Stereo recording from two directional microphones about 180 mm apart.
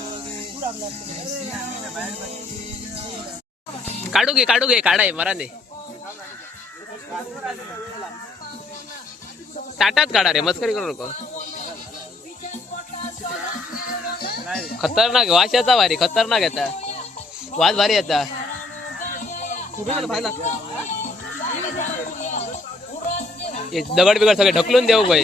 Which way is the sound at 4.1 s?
5° right (ahead or behind).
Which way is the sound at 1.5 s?
5° right (ahead or behind).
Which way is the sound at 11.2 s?
40° left (ahead or behind).